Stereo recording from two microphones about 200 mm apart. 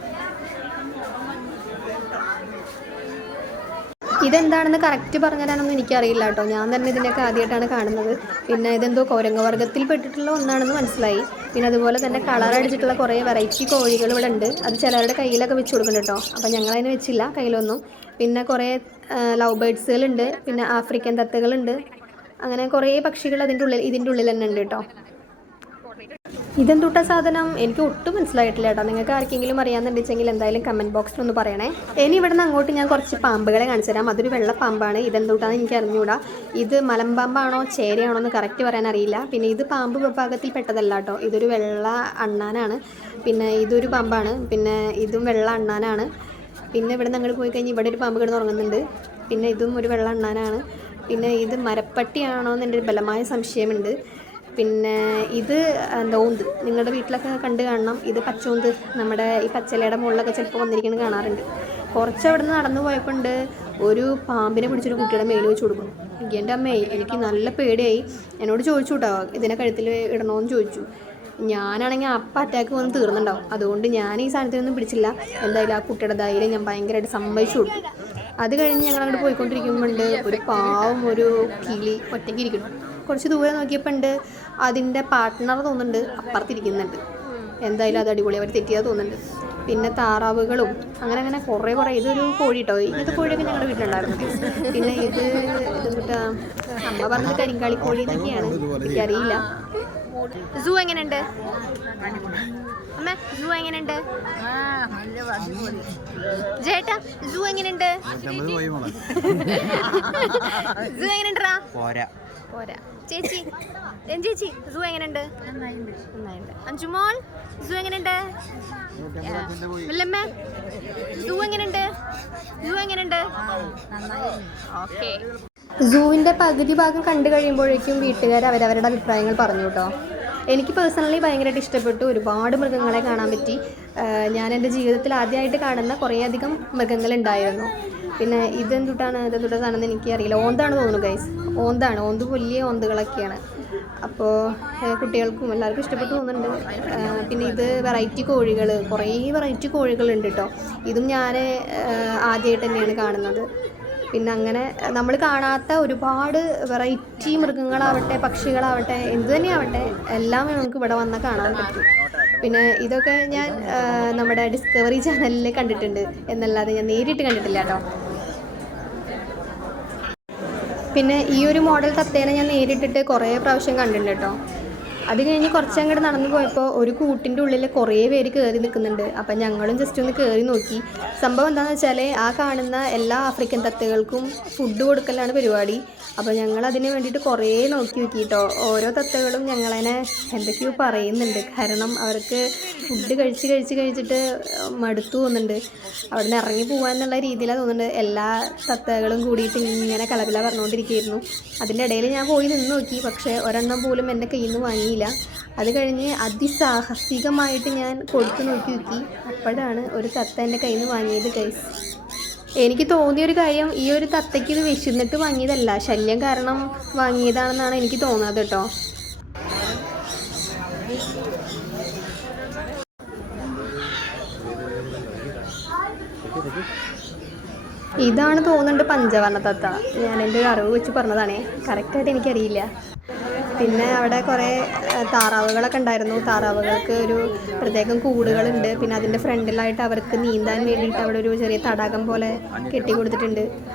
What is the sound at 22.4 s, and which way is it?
A woman's voice, 10° left (ahead or behind).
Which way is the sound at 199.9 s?
5° left (ahead or behind).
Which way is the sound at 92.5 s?
5° left (ahead or behind).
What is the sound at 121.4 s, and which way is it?
A woman's voice, 10° right (ahead or behind).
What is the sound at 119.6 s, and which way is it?
A woman's voice, 5° right (ahead or behind).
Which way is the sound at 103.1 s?
Centre (ahead or behind).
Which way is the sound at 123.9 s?
25° right (ahead or behind).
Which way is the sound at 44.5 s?
Centre (ahead or behind).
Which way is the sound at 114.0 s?
10° right (ahead or behind).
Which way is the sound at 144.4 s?
5° left (ahead or behind).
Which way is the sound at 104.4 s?
15° right (ahead or behind).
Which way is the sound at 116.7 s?
5° right (ahead or behind).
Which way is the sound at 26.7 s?
10° left (ahead or behind).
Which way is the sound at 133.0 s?
5° left (ahead or behind).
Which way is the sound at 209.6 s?
10° left (ahead or behind).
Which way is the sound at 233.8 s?
5° left (ahead or behind).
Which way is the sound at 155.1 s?
5° left (ahead or behind).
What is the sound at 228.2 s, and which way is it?
A woman's voice, 5° left (ahead or behind).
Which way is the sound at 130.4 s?
5° left (ahead or behind).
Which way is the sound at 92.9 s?
10° right (ahead or behind).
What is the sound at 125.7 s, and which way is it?
A woman's voice, 20° left (ahead or behind).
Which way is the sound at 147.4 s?
5° left (ahead or behind).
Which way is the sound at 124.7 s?
5° right (ahead or behind).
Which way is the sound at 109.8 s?
10° left (ahead or behind).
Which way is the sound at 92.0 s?
35° right (ahead or behind).